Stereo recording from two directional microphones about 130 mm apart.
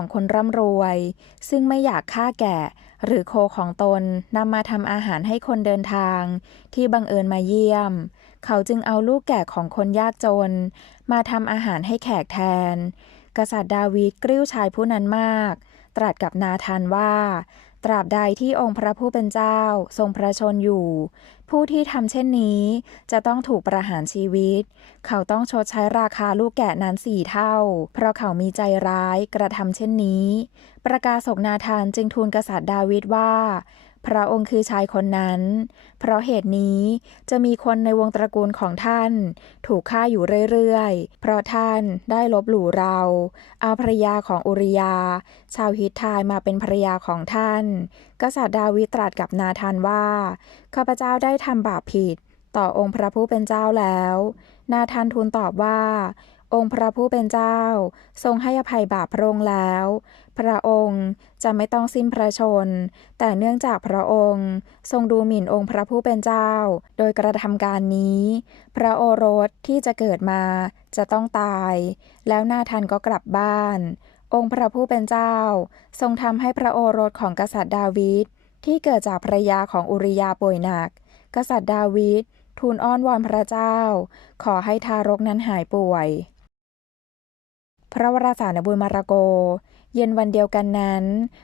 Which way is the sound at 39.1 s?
35° left (ahead or behind).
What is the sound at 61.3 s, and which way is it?
A woman's voice, 45° left (ahead or behind).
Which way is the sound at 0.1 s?
45° left (ahead or behind).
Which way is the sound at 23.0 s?
45° left (ahead or behind).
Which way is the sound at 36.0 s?
50° left (ahead or behind).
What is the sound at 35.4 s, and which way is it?
Speech, 30° left (ahead or behind).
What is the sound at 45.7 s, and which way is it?
A woman's voice, 40° left (ahead or behind).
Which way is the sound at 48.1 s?
40° left (ahead or behind).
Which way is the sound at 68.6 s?
40° left (ahead or behind).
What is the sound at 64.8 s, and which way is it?
A woman's voice, 40° left (ahead or behind).